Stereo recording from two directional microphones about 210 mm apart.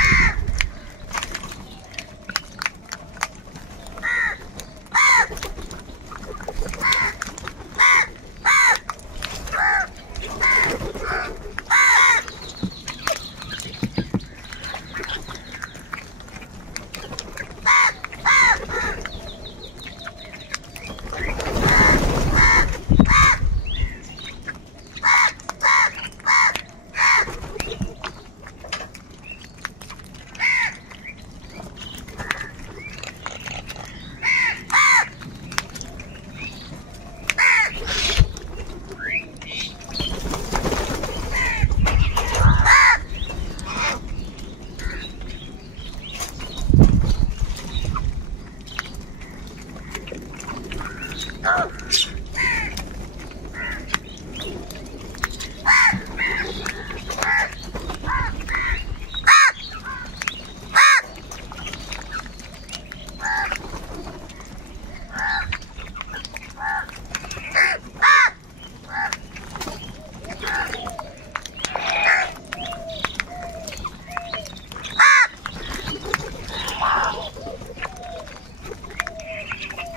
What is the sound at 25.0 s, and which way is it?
Crow, 25° left (ahead or behind).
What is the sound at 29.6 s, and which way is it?
Biting, 15° left (ahead or behind).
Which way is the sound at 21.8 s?
25° left (ahead or behind).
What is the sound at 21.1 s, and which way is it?
Mechanisms, 35° left (ahead or behind).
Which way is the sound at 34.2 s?
25° right (ahead or behind).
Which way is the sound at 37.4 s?
40° right (ahead or behind).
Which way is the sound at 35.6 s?
Centre (ahead or behind).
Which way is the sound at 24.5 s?
45° left (ahead or behind).